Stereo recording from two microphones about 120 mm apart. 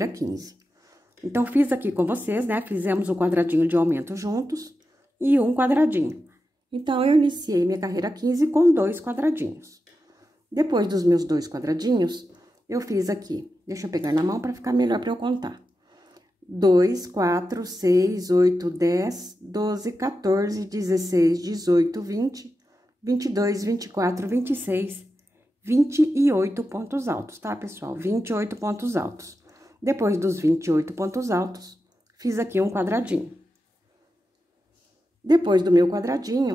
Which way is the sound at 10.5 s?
30° right (ahead or behind).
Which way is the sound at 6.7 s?
45° right (ahead or behind).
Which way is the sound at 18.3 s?
30° right (ahead or behind).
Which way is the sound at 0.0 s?
30° right (ahead or behind).